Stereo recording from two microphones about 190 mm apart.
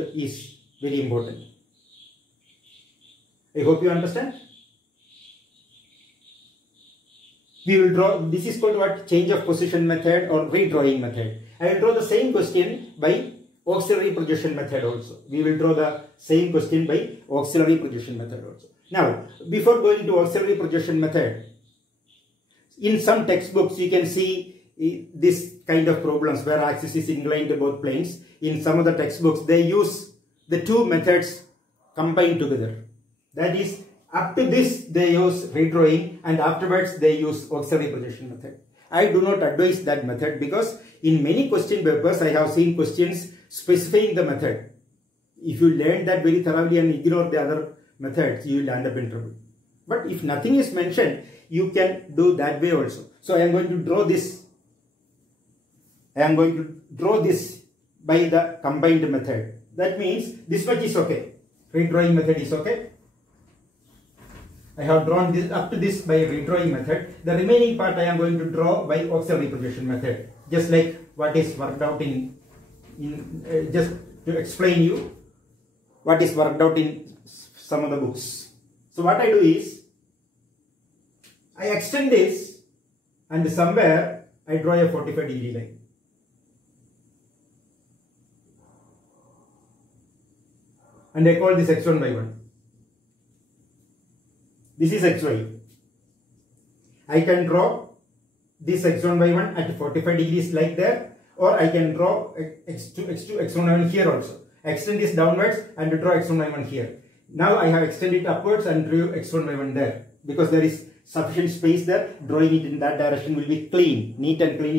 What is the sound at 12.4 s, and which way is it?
Speech, 20° left (ahead or behind).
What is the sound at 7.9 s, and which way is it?
Speech, 20° left (ahead or behind).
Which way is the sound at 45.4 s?
25° left (ahead or behind).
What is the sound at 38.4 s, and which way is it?
Speech, 20° left (ahead or behind).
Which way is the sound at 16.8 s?
25° left (ahead or behind).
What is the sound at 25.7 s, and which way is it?
Speech, 15° left (ahead or behind).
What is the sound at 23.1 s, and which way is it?
Speech, 25° left (ahead or behind).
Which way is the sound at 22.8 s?
25° left (ahead or behind).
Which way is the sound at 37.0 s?
10° left (ahead or behind).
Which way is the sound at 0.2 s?
25° left (ahead or behind).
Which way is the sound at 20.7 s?
25° left (ahead or behind).